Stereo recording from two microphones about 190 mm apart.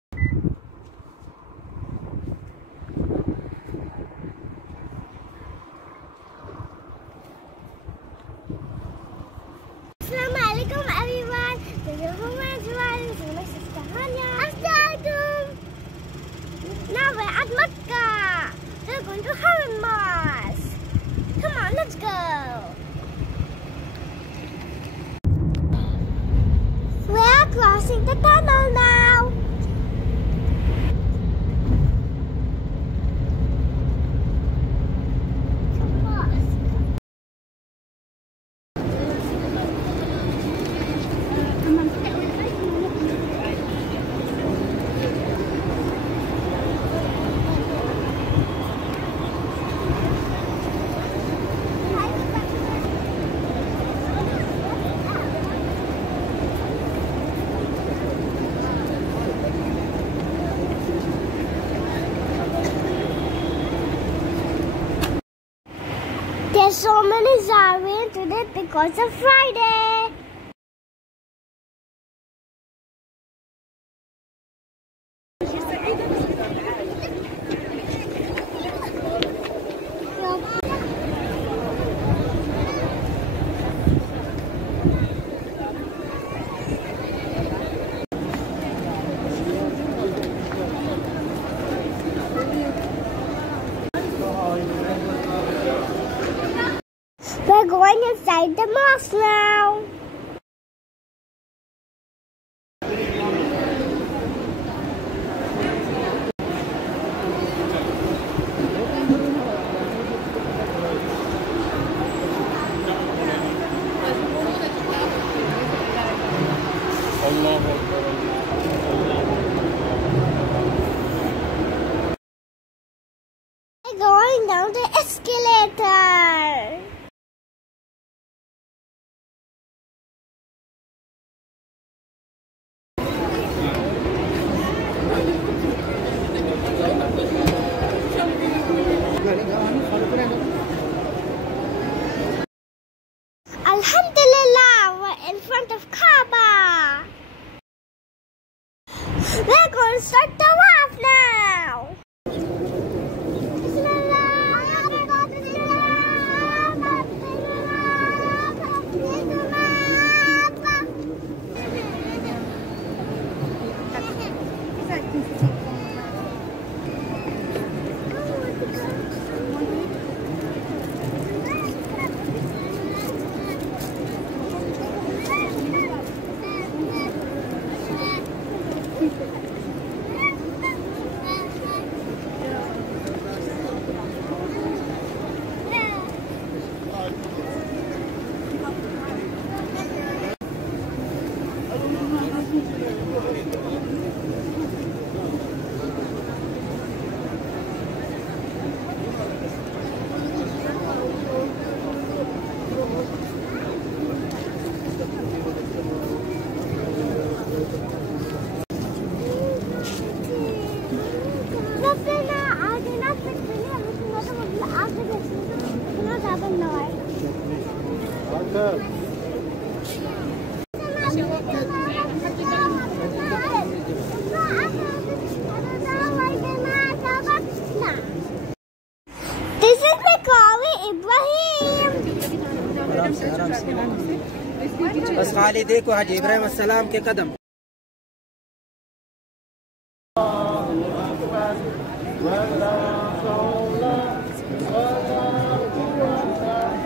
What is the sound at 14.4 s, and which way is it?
Child singing, 5° right (ahead or behind).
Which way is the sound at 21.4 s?
Centre (ahead or behind).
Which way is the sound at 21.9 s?
Centre (ahead or behind).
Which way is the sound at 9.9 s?
Centre (ahead or behind).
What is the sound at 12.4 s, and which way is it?
Vehicle, 5° right (ahead or behind).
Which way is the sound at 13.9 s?
25° right (ahead or behind).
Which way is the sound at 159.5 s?
15° right (ahead or behind).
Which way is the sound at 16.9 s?
5° right (ahead or behind).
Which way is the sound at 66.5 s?
20° left (ahead or behind).